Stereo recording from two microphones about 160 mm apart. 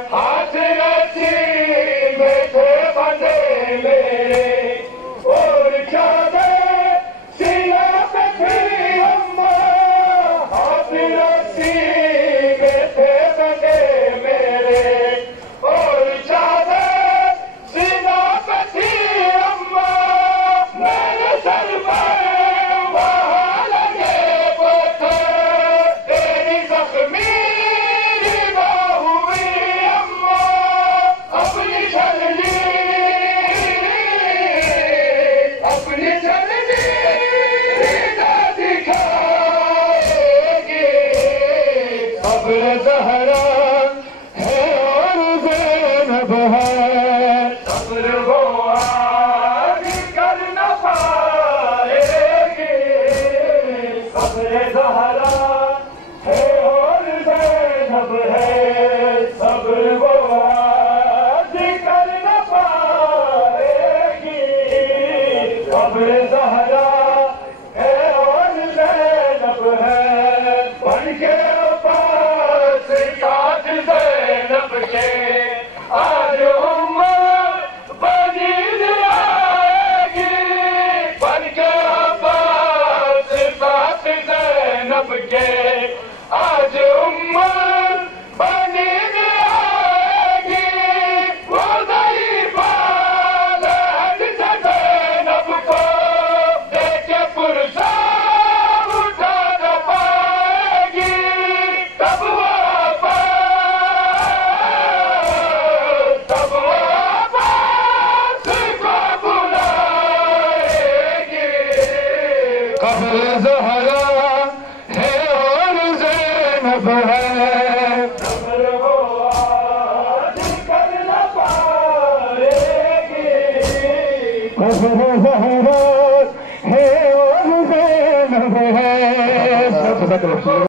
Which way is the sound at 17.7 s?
45° left (ahead or behind).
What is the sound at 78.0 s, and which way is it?
Singing, 40° left (ahead or behind).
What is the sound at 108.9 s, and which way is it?
Music, 50° left (ahead or behind).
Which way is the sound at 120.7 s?
50° left (ahead or behind).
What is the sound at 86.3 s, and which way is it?
Music, 45° left (ahead or behind).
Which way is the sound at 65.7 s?
50° left (ahead or behind).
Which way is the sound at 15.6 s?
55° left (ahead or behind).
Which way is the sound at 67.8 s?
50° left (ahead or behind).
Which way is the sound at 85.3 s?
45° left (ahead or behind).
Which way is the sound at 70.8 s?
50° left (ahead or behind).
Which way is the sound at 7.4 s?
50° left (ahead or behind).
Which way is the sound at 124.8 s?
50° left (ahead or behind).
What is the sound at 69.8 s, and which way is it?
Chant, 50° left (ahead or behind).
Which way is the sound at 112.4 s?
45° left (ahead or behind).